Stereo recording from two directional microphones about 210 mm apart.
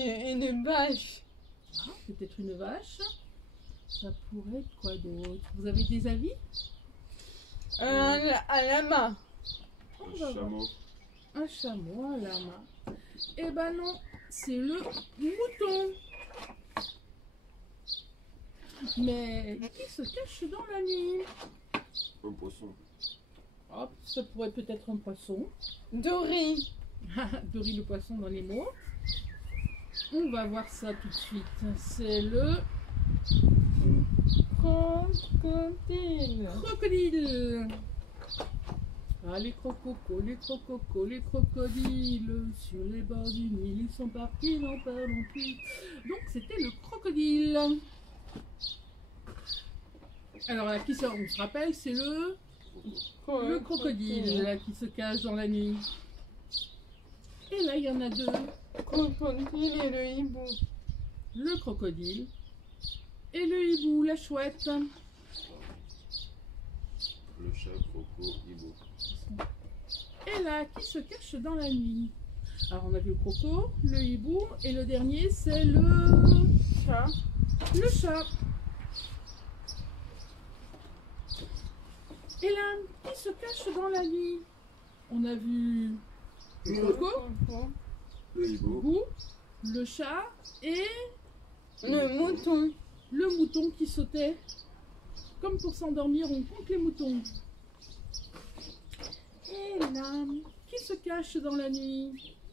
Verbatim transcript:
Une vache. Ah, peut-être une vache. Ça pourrait être quoi d'autre? Vous avez des avis? Un, euh, un lama. Un chameau. Un chameau, un lama. Eh ben non, c'est le mouton. Mais qui se cache dans la nuit? Un poisson. Hop, ça pourrait peut-être un poisson. Dory. Dory le poisson dans les mots. On va voir ça tout de suite. C'est le crocodile. Crocodile. Ah, les crococos, les crococos, les crocodiles. Sur les bords du Nil, ils sont partis, n'en parlons plus. Donc c'était le crocodile. Alors là, qui sort, on se rappelle, c'est le, le crocodile là, qui se cache dans la nuit. Et là, il y en a deux. Le crocodile et le hibou. Le crocodile et le hibou, la chouette. Le chat, croco, hibou. Et là, qui se cache dans la nuit? Alors, on a vu le croco, le hibou, et le dernier, c'est le chat. Le chat. Et là, qui se cache dans la nuit? On a vu le croco, le hibou, le chat et le mouton. Le mouton qui sautait. Comme pour s'endormir, on compte les moutons. Et là, qui se cache dans la nuit?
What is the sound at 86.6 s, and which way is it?
Speech, centre (ahead or behind).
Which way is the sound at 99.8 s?
Centre (ahead or behind).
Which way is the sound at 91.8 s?
20° left (ahead or behind).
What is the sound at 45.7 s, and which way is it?
Speech, centre (ahead or behind).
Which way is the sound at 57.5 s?
Centre (ahead or behind).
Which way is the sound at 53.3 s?
20° left (ahead or behind).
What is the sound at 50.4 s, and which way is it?
Speech, centre (ahead or behind).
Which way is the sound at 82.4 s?
Centre (ahead or behind).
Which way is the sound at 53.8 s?
Centre (ahead or behind).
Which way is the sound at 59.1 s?
20° left (ahead or behind).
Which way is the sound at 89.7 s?
Centre (ahead or behind).